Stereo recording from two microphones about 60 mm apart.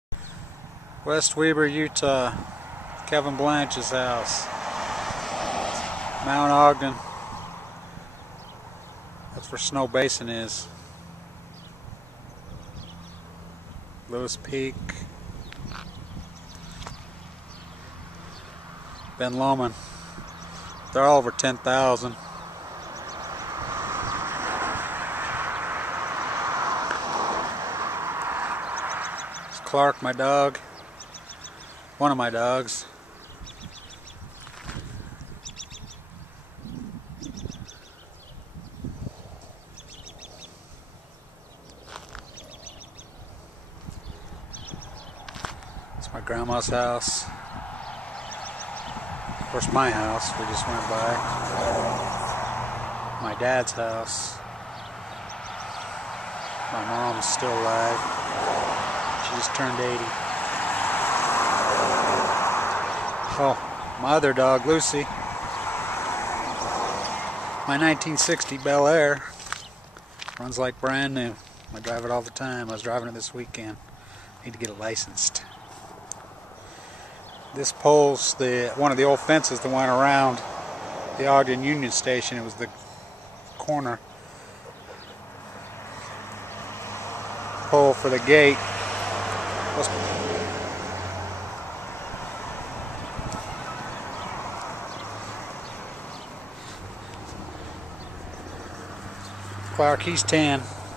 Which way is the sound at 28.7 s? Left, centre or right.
Right.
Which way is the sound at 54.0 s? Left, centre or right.
Centre.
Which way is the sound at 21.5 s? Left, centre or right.
Right.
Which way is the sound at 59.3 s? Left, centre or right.
Centre.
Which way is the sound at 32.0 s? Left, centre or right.
Right.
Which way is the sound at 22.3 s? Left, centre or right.
Right.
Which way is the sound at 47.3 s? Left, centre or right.
Left.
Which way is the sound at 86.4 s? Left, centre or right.
Left.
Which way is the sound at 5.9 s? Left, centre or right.
Left.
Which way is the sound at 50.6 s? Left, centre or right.
Left.